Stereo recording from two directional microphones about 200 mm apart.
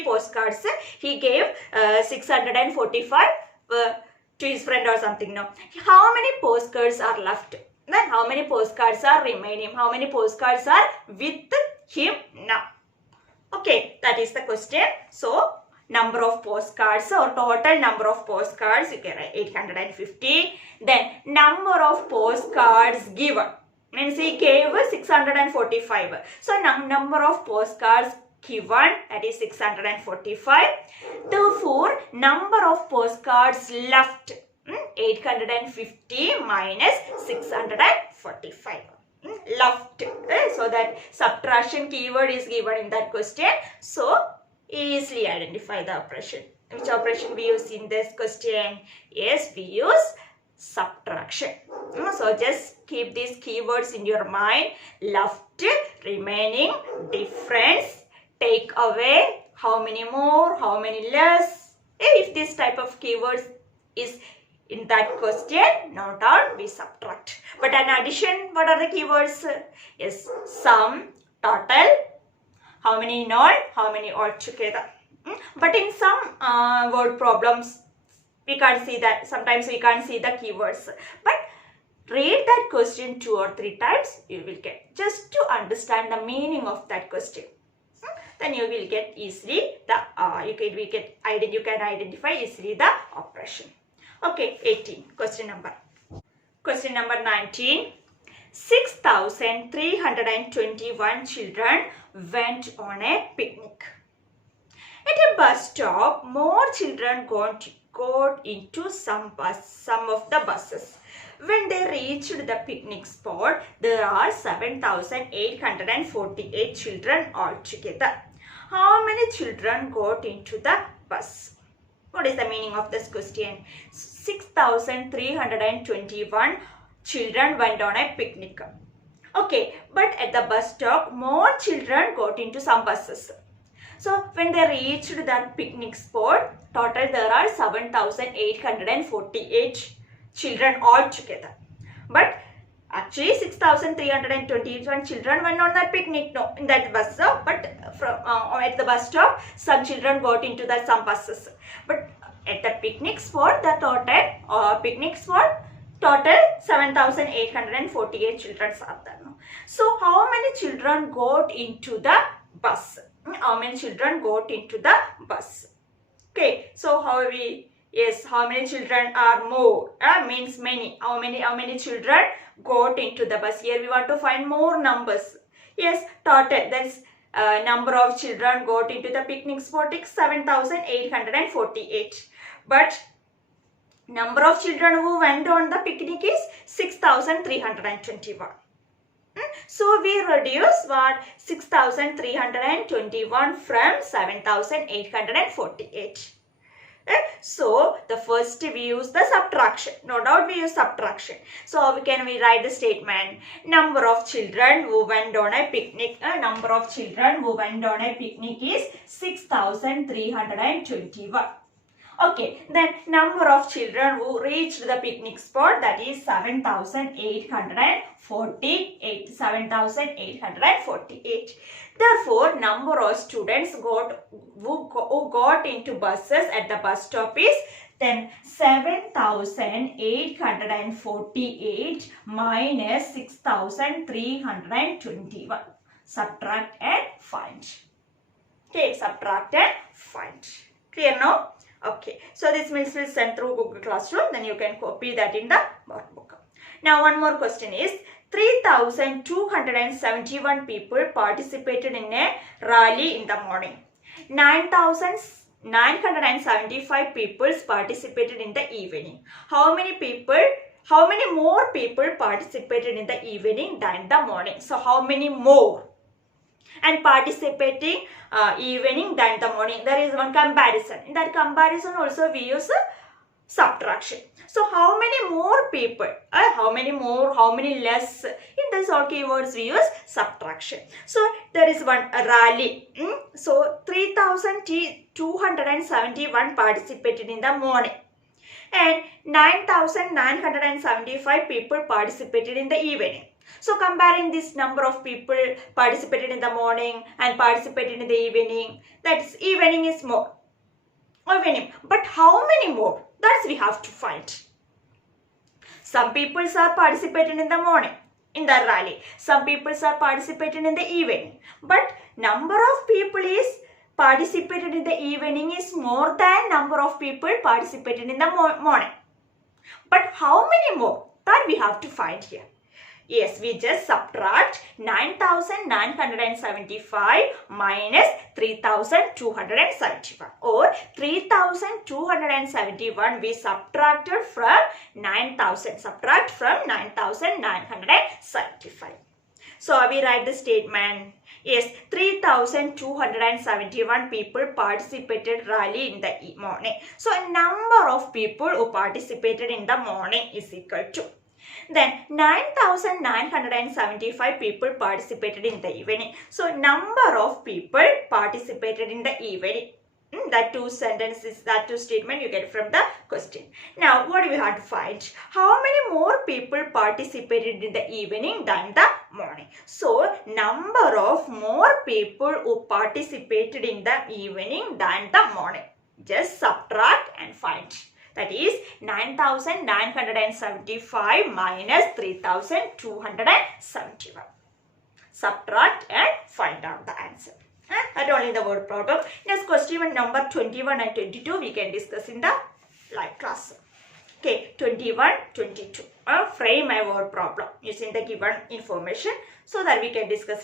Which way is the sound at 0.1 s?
Centre (ahead or behind).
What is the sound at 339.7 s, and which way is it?
A woman's voice, centre (ahead or behind).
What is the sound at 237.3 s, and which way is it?
A woman's voice, 15° right (ahead or behind).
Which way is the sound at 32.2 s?
5° right (ahead or behind).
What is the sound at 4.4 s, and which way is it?
A woman's voice, centre (ahead or behind).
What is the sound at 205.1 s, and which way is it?
A woman's voice, centre (ahead or behind).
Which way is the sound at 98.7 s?
Centre (ahead or behind).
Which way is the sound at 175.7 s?
10° right (ahead or behind).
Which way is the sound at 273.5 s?
5° right (ahead or behind).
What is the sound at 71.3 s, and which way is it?
Speech, 5° right (ahead or behind).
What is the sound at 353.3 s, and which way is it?
A woman's voice, centre (ahead or behind).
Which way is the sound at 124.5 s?
5° right (ahead or behind).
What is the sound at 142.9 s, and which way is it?
A woman's voice, 5° right (ahead or behind).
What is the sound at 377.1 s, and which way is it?
Speech, 5° right (ahead or behind).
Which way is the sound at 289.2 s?
Centre (ahead or behind).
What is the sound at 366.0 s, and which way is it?
A woman's voice, 5° right (ahead or behind).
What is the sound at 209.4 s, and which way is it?
A woman's voice, 15° right (ahead or behind).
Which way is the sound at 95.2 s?
Centre (ahead or behind).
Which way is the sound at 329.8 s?
Centre (ahead or behind).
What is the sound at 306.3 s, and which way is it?
A woman's voice, 5° right (ahead or behind).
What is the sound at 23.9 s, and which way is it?
A woman's voice, 5° right (ahead or behind).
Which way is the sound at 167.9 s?
5° right (ahead or behind).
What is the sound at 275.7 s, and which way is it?
Speech, 5° right (ahead or behind).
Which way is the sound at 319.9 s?
5° right (ahead or behind).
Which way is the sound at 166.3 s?
5° right (ahead or behind).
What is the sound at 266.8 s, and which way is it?
Speech, centre (ahead or behind).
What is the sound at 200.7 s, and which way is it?
A woman's voice, centre (ahead or behind).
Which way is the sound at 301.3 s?
Centre (ahead or behind).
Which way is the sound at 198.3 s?
Centre (ahead or behind).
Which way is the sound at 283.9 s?
Centre (ahead or behind).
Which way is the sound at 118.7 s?
5° right (ahead or behind).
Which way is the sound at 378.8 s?
5° right (ahead or behind).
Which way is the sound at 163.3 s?
5° right (ahead or behind).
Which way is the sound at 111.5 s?
Centre (ahead or behind).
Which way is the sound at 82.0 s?
5° right (ahead or behind).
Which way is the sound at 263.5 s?
5° right (ahead or behind).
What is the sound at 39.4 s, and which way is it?
Speech, 5° right (ahead or behind).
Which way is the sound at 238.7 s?
10° right (ahead or behind).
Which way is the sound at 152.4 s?
5° right (ahead or behind).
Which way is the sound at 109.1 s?
Centre (ahead or behind).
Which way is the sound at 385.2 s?
5° right (ahead or behind).